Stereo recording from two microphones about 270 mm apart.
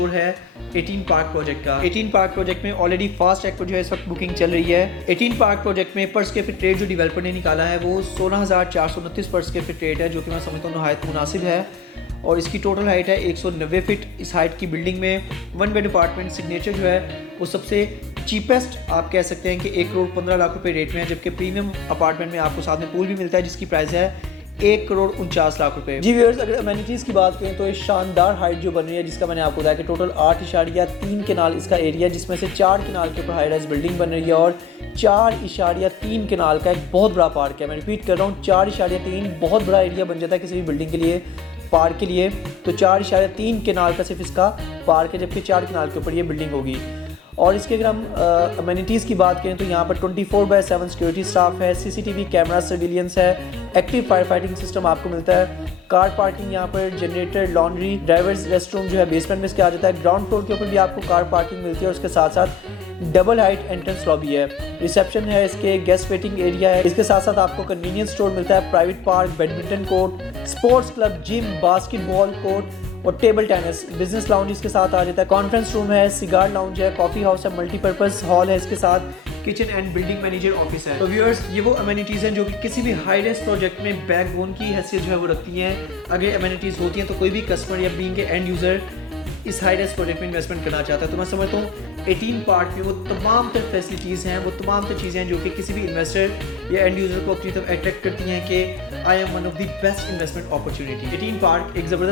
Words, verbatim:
है eighteen park project का। Eighteen park project में ऑलरेडी फास्ट ट्रैक पर जो है इस वक्त बुकिंग चल रही है। एटीन पार्क प्रोजेक्ट में पर स्क्वायर फीट रेट जो डेवलपर ने निकाला है वो सोलह हज़ार चार सौ उनतीस पर स्क्वायर फीट रेट है, जो कि मैं समझता हूँ नहायत मुनासिब है। और इसकी टोटल हाइट है एक सौ नब्बे फीट। इस हाइट की बिल्डिंग में वन बेड अपार्टमेंट सिग्नेचर जो है वो सबसे चीपेस्ट आप कह सकते हैं कि एक करोड़ पंद्रह लाख रुपए रेट में है, जबकि प्रीमियम अपार्टमेंट में आपको साथ में पूल भी मिलता है जिसकी प्राइस है एक करोड़ उनचास लाख रुपए। जी व्यूअर्स, अगर अमेनिटीज़ की बात करें तो ये शानदार हाइट जो बन रही है, जिसका मैंने आपको बताया कि टोटल आठ इशारिया तीन केनाल इसका एरिया, जिसमें से चार केनाल के ऊपर हाई राइज बिल्डिंग बन रही है और चार इशारिया तीन केनाल का एक बहुत बड़ा पार्क है। मैं रिपीट कर रहा हूँ, चार इशारिया तीन बहुत बड़ा एरिया बन जाता है किसी भी बिल्डिंग के लिए, पार्क के लिए। तो चार इशारिया तीन केनाल का सिर्फ इसका पार्क है, जबकि चार केनाल के ऊपर ये बिल्डिंग होगी। और इसके अगर हम अमेनिटीज़ की बात करें तो यहाँ पर twenty four by seven security staff है, सीसीटीवी कैमरा सर्विलियंस है, एक्टिव फायर फाइटिंग सिस्टम आपको मिलता है, कार पार्किंग यहाँ पर, generator, laundry, drivers rest room जो है बेसमेंट में इसके आ जाता है। ग्राउंड फ्लोर के ऊपर भी आपको कार पार्किंग मिलती है और उसके साथ साथ डबल हाइट एंट्रेंस लॉबी है, रिसेप्शन है, इसके गेस्ट वेटिंग एरिया है। इसके साथ साथ आपको कन्वीनियंस स्टोर मिलता है, private park, badminton court, sports club, gym, basketball court और टेबल टेनिस, बिजनेस लाउंज इसके साथ आ जाता है, कॉन्फ्रेंस रूम है, सिगार लाउंज है, कॉफी हाउस है, मल्टीपर्पज़ हॉल है, इसके साथ kitchen and building manager office है। तो व्यूअर्स, ये वो अमेनिटीज़ हैं जो कि किसी भी हाई राइज प्रोजेक्ट में बैकबोन की हैसियत जो है वो रखती हैं। अगर अमेनिटीज़ होती हैं तो कोई भी कस्टमर या बीइंग के एंड यूज़र इस हाई राइज प्रोजेक्ट में इन्वेस्टमेंट करना चाहता है। तो मैं समझता हूँ एटीन पार्क में वो तमाम तर फैसिलिटीज़ हैं, वो तमाम तर चीज़ें हैं जो कि किसी भी इन्वेस्टर या एंड यूज़र को अपनी तरफ अट्रैक्ट करती हैं कि I am one of the best investment opportunity. Eighteen park एक ज़बरदस्त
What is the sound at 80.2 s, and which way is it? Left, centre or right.
Speech, right.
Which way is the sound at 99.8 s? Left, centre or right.
Right.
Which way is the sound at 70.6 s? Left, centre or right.
Centre.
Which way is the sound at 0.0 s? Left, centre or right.
Right.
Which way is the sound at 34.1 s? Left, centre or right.
Centre.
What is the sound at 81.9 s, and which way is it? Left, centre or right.
Speech, right.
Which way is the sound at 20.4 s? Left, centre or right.
Right.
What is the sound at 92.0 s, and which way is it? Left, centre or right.
Speech, right.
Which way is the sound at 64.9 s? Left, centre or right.
Centre.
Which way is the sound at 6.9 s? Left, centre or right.
Right.